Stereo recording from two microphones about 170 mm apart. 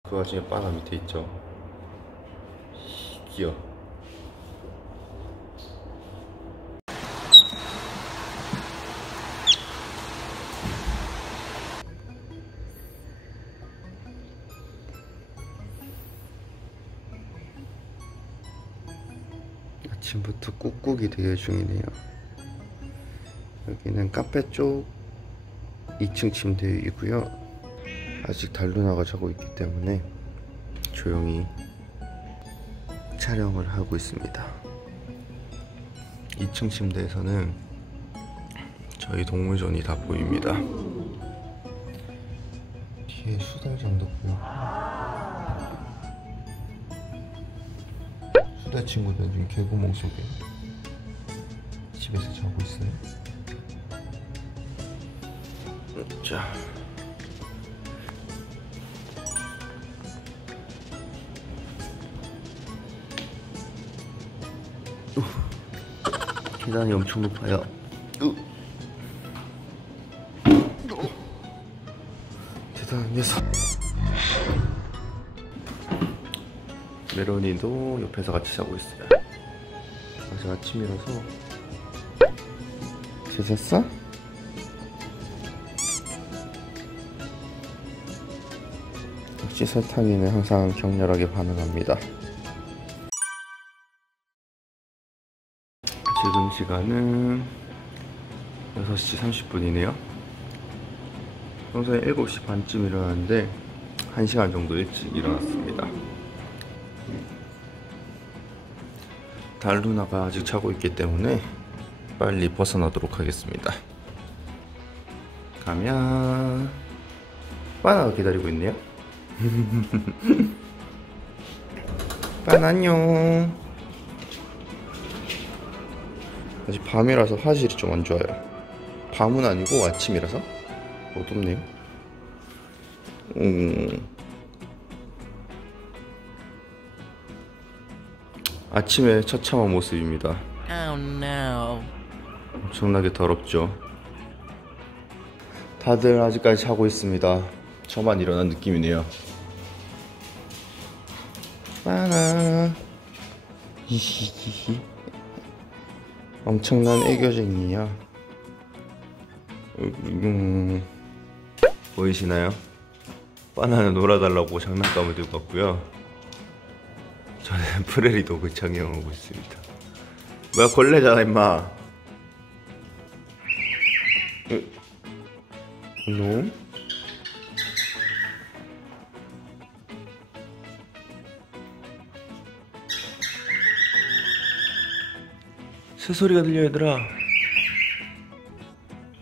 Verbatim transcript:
그 와중에 바나 밑에 있죠. 희귀여. 아침부터 꾹꾹이 대기 중이네요. 여기는 카페 쪽 이 층 침대이고요. 아직 달루나가 자고 있기 때문에 조용히 촬영을 하고 있습니다. 이 층 침대에서는 저희 동물전이 다 보입니다. 뒤에 수달장도 보이고 수달 친구들 지금 개구멍 속에 집에서 자고 있어요. 자, 우. 계단이 엄청 높아요. 우. 대단한 녀석. 메로니도 옆에서 같이 자고 있어요. 아직 아침이라서. 잘 잤어? 역시 설탕이는 항상 격렬하게 반응합니다. 지금 시간은 여섯 시 삼십 분이네요 평소에 일곱 시 반쯤 일어나는데 한 시간 정도 일찍 일어났습니다. 달루나가 아직 자고 있기 때문에 빨리 벗어나도록 하겠습니다. 가면 바나가 기다리고 있네요. 바나 안녕. 아직 밤이라서 화질이 좀 안 좋아요. 밤은 아니고 아침이라서 어둡네요. 음. 아침의 처참한 모습입니다. Oh, no. 엄청나게 더럽죠. 다들 아직까지 자고 있습니다. 저만 일어난 느낌이네요. 바나 히히히히 엄청난 애교쟁이야. 음, 보이시나요? 바나는 놀아달라고 장난감을 들고 왔고요. 저는 프레리 도그 착용하고 있습니다. 뭐야, 걸레잖아 임마. 놈? 새소리가 들려 얘들아.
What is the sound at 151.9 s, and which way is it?
Speech, 5° left (ahead or behind).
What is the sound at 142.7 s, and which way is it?
Speech, 5° left (ahead or behind).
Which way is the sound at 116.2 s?
10° right (ahead or behind).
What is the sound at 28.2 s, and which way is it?
Speech, 25° right (ahead or behind).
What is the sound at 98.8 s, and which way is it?
Speech, 15° left (ahead or behind).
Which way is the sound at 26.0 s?
20° left (ahead or behind).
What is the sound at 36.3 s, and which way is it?
Speech, centre (ahead or behind).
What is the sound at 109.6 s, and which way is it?
Speech, centre (ahead or behind).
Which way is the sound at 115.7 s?
5° left (ahead or behind).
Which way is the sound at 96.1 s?
Centre (ahead or behind).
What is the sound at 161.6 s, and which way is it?
Plop, centre (ahead or behind).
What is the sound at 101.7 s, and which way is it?
Speech, 10° left (ahead or behind).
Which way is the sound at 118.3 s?
10° left (ahead or behind).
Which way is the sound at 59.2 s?
Centre (ahead or behind).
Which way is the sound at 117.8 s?
10° left (ahead or behind).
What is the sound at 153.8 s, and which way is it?
Speech, 20° left (ahead or behind).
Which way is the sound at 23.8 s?
15° left (ahead or behind).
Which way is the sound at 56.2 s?
5° left (ahead or behind).